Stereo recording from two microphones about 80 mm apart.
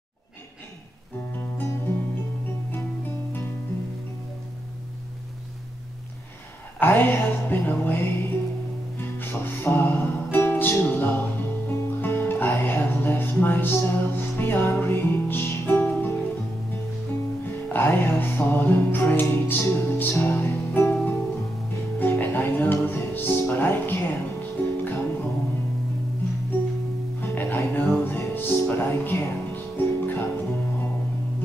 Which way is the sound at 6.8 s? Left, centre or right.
Left.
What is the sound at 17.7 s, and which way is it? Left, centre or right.
Music, left.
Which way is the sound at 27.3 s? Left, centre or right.
Left.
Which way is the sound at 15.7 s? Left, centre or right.
Left.